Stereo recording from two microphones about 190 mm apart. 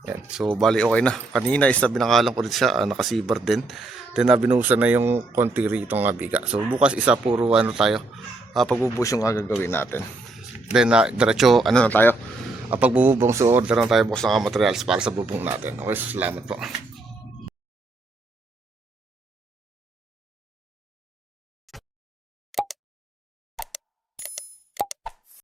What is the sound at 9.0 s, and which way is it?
Speech, 15° left (ahead or behind).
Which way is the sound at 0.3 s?
10° right (ahead or behind).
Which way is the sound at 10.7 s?
5° right (ahead or behind).